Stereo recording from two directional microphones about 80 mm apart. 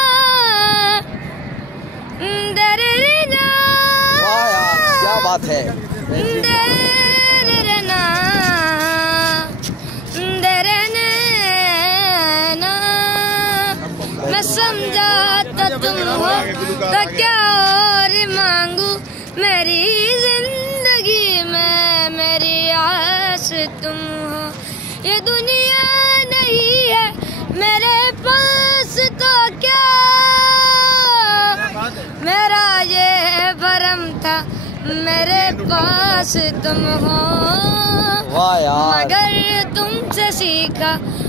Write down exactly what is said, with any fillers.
क्या बात है। मैं समझा तो तुम हो तो क्या और मांगू, मेरी जिंदगी में मेरी आस तुम हो। ये दुनिया नहीं है मेरे पास तो क्या, मेरा ये भरम था मेरे पास तुम हो। मगर तुमसे सीखा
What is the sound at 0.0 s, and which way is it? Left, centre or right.
Child singing, left.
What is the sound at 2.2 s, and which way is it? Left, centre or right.
Female singing, centre.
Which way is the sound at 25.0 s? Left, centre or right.
Left.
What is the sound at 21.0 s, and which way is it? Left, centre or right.
Child singing, left.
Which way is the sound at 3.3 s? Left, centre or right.
Left.